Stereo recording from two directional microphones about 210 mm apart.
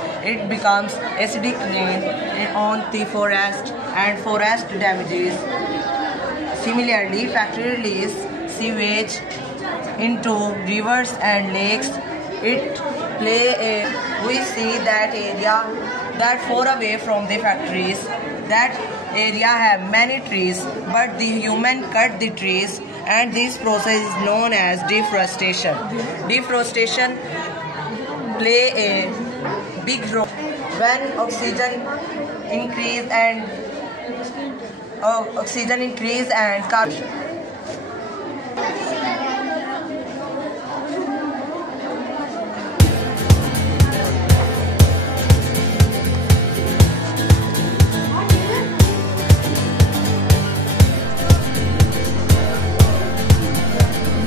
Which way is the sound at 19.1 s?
55° left (ahead or behind).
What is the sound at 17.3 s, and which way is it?
A woman's voice, 40° left (ahead or behind).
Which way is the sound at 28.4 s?
60° left (ahead or behind).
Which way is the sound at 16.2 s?
25° left (ahead or behind).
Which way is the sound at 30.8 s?
20° left (ahead or behind).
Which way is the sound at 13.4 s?
25° left (ahead or behind).